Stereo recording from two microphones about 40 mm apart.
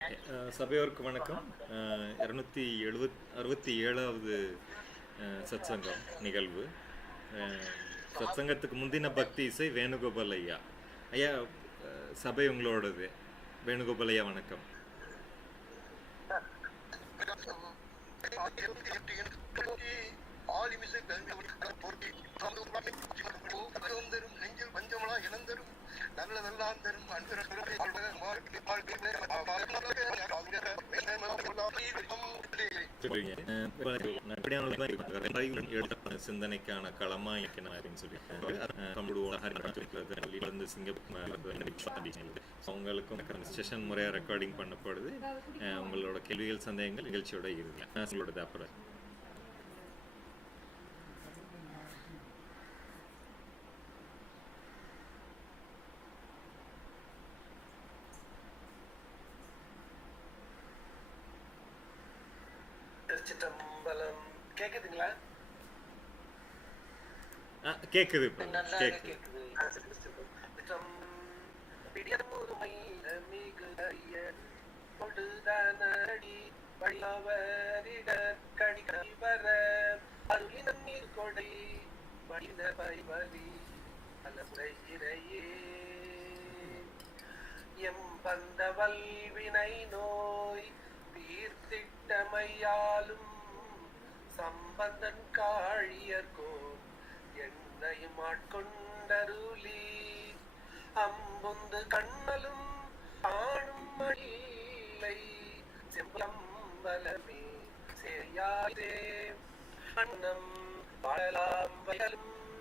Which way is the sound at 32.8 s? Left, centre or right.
Centre.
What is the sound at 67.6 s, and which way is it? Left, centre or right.
A man's voice, centre.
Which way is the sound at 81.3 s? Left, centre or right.
Centre.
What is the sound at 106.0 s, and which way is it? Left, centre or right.
Speech, centre.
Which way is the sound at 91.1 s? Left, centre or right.
Centre.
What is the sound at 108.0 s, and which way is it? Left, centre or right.
Vehicle, centre.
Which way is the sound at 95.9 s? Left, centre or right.
Centre.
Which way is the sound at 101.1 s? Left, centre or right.
Centre.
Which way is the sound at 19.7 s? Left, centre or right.
Right.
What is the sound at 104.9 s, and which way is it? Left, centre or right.
Music, centre.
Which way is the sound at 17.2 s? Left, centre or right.
Right.